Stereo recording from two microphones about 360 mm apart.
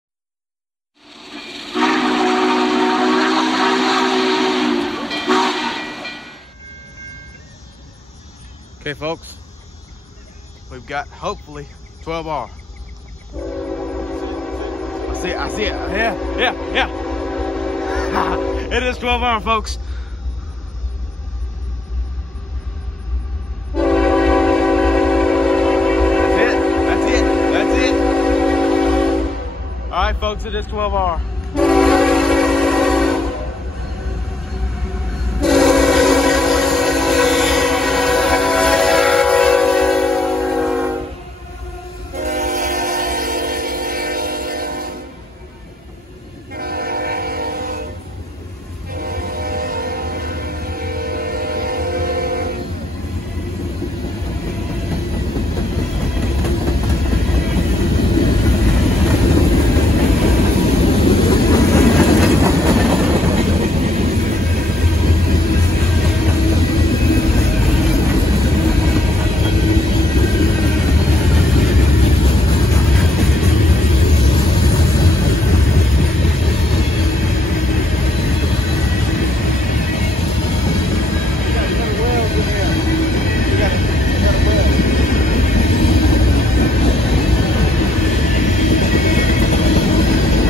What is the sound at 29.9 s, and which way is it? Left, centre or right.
Vehicle, centre.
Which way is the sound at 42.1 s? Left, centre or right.
Right.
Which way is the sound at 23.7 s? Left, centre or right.
Centre.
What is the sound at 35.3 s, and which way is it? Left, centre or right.
Train, centre.